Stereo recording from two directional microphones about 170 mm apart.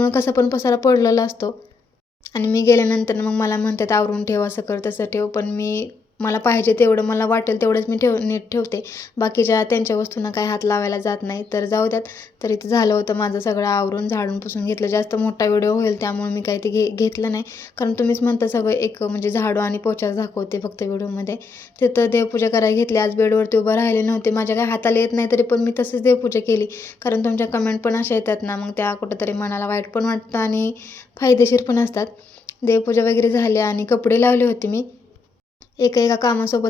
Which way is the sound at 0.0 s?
15° left (ahead or behind).